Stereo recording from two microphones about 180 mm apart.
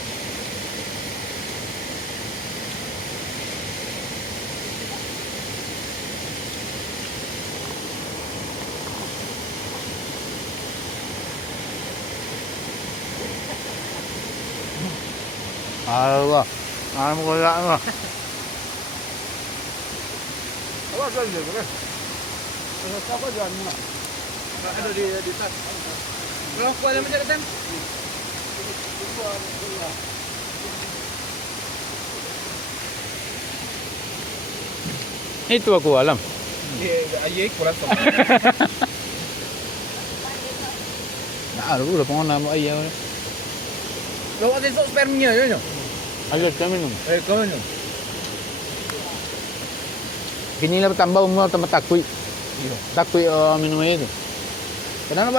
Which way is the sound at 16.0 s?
5° left (ahead or behind).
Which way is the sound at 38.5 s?
25° left (ahead or behind).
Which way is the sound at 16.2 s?
15° left (ahead or behind).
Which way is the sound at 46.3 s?
30° left (ahead or behind).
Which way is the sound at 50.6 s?
15° left (ahead or behind).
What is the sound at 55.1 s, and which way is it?
Speech, 25° left (ahead or behind).